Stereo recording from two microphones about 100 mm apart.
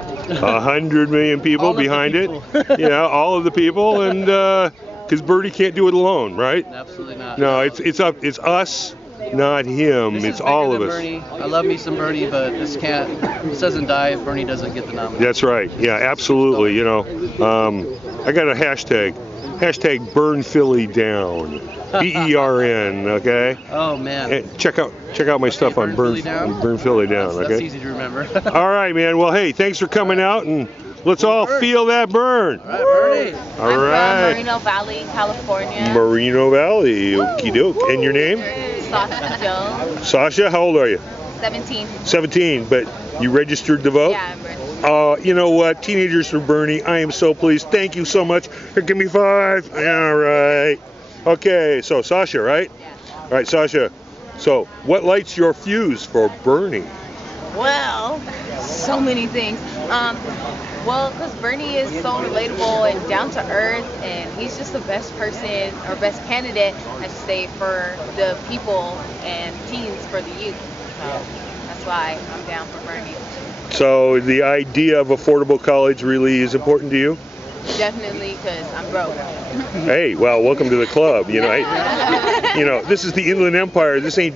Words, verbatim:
A hundred million people all behind people. it. Yeah, all of the people, and because uh, Birdie can't do it alone, right? Absolutely not. No, it's it's up. It's us, not him. This it's all of us. Bernie. I love me some Bernie, but this can't. This doesn't die if Bernie doesn't get the nomination. That's right. Yeah, absolutely. You know, um, I got a hashtag. Hashtag Burn Philly Down. B E R N, okay? Oh man. And check out check out my okay, stuff on Burn Philly Down. Burn Philly Down, that's, okay? That's easy to remember. All right, man. Well, hey, thanks for coming out, and let's all burn. feel that burn. All right, Bernie. All I'm right. from Moreno Valley, California. Moreno Valley, okie doke. And your name? Sasha Jones. Sasha, how old are you? seventeen. seventeen, but you registered to vote? Yeah, I'm registered. Uh, you know what? Teenagers for Bernie. I am so pleased. Thank you so much. Here, give me five. All right. Okay, so Sasha, right? Yeah. All right, Sasha. So, what lights your fuse for Bernie? Well, so many things. Um, well, because Bernie is so relatable and down to earth, and he's just the best person, or best candidate, I should say, for the people and teens, for the youth. So that's why I'm down for Bernie. So the idea of affordable college really is important to you? Definitely, because I'm broke. Hey, well, welcome to the club. You know, I, you know, this is the Inland Empire. This ain't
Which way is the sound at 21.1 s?
5° left (ahead or behind).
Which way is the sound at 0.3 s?
Centre (ahead or behind).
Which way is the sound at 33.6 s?
Centre (ahead or behind).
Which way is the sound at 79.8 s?
5° left (ahead or behind).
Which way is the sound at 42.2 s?
Centre (ahead or behind).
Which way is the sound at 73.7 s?
Centre (ahead or behind).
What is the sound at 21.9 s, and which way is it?
Speech, centre (ahead or behind).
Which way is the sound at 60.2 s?
25° left (ahead or behind).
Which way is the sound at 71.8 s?
5° left (ahead or behind).